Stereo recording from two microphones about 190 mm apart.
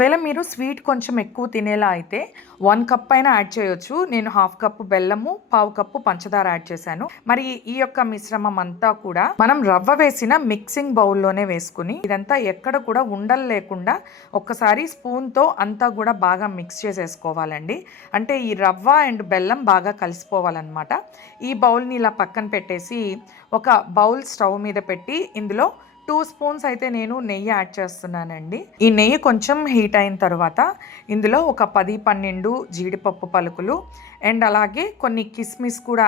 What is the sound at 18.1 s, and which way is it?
A woman's voice, 15° left (ahead or behind).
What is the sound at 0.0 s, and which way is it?
A woman's voice, 10° left (ahead or behind).